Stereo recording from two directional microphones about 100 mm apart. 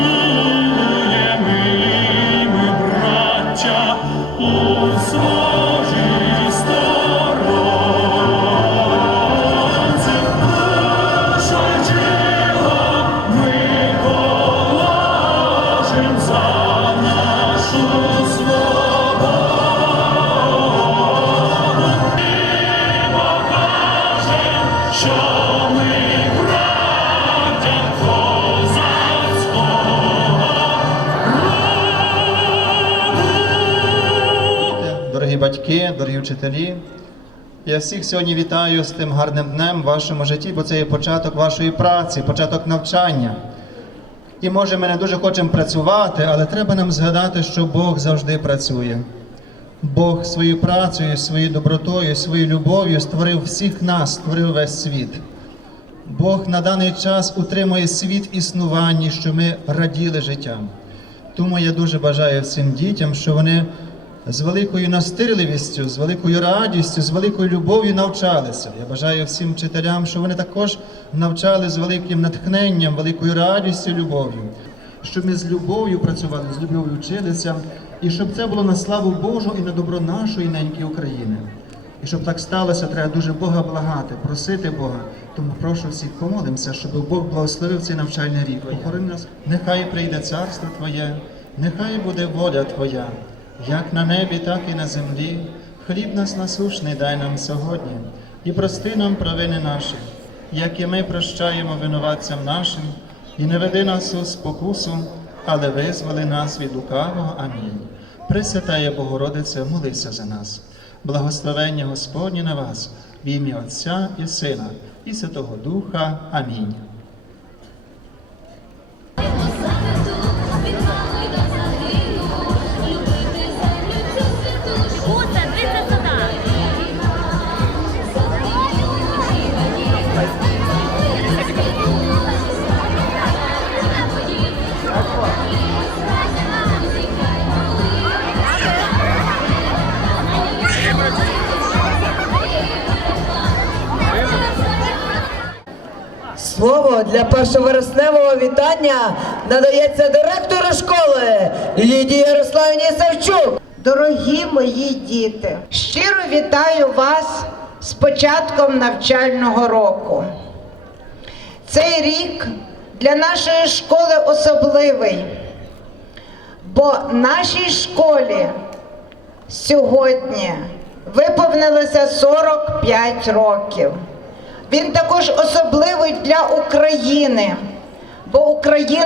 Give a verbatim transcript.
Дорогі батьки, дорогі вчителі, я всіх сьогодні вітаю з тим гарним днем в вашому житті, бо це є початок вашої праці, початок навчання. І може ми не дуже хочемо працювати, але треба нам згадати, що Бог завжди працює. Бог своєю працею, своєю добротою, своєю любов'ю створив всіх нас, створив весь світ. Бог на даний час утримує світ існування, що ми раділи життям. Тому я дуже бажаю всім дітям, що вони з великою настирливістю, з великою радістю, з великою любов'ю навчалися. Я бажаю всім вчителям, щоб вони також навчали з великим натхненням, великою радістю, любов'ю. Щоб ми з любов'ю працювали, з любов'ю вчилися, і щоб це було на славу Божу і на добро нашої неньки України. І щоб так сталося, треба дуже Бога благати, просити Бога. Тому прошу всіх, помолимося, щоб Бог благословив цей навчальний рік. Охорони нас. Нехай прийде царство Твоє, нехай буде воля Твоя, як на небі, так і на землі. Хліб нас насущний дай нам сьогодні, і прости нам провини наші, як і ми прощаємо винуватцям нашим, і не веди нас у спокусу, але визволи нас від лукавого. Амінь. Пресвятая Богородице, молися за нас. Благословення Господнє на вас, в ім'я Отця і Сина, і Святого Духа. Амінь. Слово для першовересневого вітання надається директору школи Лідії Ярославівні Савчук. Дорогі мої діти, щиро вітаю вас з початком навчального року. Цей рік для нашої школи особливий, бо нашій школі сьогодні виповнилося сорок п'ять років. Він також особливий для України, бо Україна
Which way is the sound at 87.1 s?
35° left (ahead or behind).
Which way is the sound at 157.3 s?
5° left (ahead or behind).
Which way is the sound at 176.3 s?
5° left (ahead or behind).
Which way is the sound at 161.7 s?
30° right (ahead or behind).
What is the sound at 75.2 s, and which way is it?
A man's voice, 25° left (ahead or behind).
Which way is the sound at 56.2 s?
35° right (ahead or behind).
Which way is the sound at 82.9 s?
35° left (ahead or behind).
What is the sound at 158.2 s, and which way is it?
A man's voice, 20° right (ahead or behind).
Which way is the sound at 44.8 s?
40° right (ahead or behind).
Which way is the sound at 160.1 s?
25° right (ahead or behind).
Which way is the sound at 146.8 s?
30° right (ahead or behind).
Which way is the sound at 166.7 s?
30° right (ahead or behind).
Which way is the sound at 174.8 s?
30° right (ahead or behind).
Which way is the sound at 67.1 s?
40° right (ahead or behind).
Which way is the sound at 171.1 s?
30° right (ahead or behind).